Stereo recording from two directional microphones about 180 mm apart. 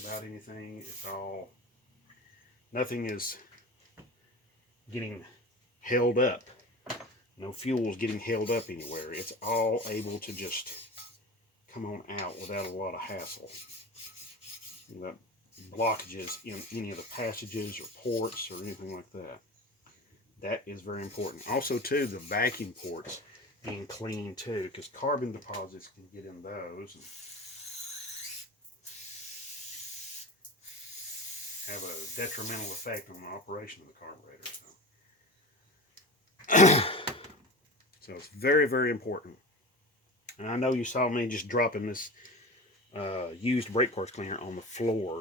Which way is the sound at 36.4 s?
40° left (ahead or behind).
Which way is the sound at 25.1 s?
40° left (ahead or behind).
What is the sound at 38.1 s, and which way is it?
Speech, 60° left (ahead or behind).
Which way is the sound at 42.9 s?
30° left (ahead or behind).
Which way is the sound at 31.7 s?
45° left (ahead or behind).